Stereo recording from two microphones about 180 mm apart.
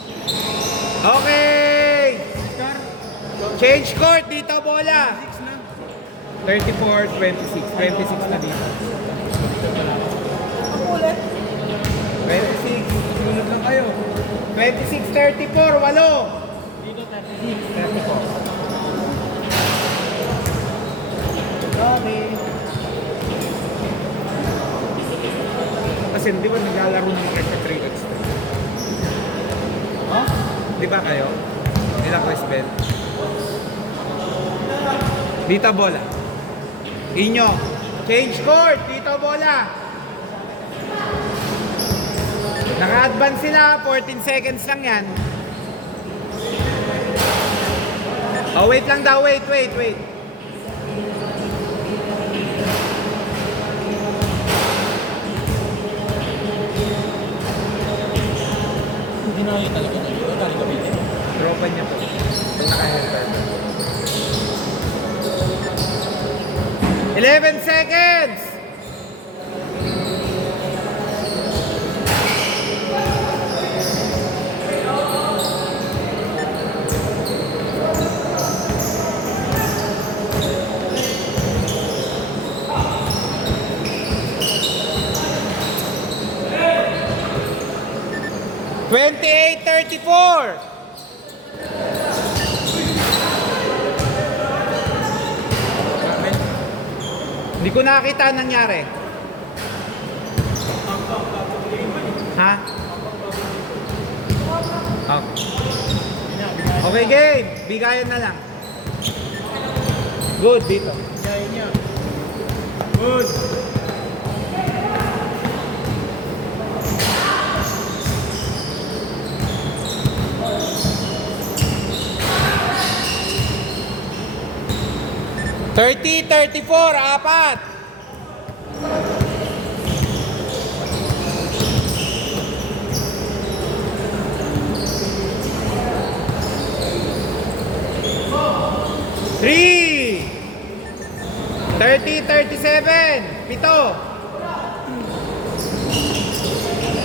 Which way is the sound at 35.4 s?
55° left (ahead or behind).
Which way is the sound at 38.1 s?
65° left (ahead or behind).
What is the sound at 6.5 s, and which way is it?
Speech, 70° left (ahead or behind).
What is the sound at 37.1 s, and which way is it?
Speech, 55° left (ahead or behind).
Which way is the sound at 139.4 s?
50° left (ahead or behind).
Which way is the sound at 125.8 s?
25° right (ahead or behind).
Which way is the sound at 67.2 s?
55° left (ahead or behind).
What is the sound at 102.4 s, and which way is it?
Basketball bounce, 55° left (ahead or behind).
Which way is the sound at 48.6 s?
70° left (ahead or behind).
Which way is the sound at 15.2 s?
55° left (ahead or behind).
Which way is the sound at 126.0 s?
30° right (ahead or behind).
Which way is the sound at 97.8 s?
55° left (ahead or behind).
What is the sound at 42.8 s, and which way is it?
Speech, 60° left (ahead or behind).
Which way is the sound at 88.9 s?
30° right (ahead or behind).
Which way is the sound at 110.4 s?
50° left (ahead or behind).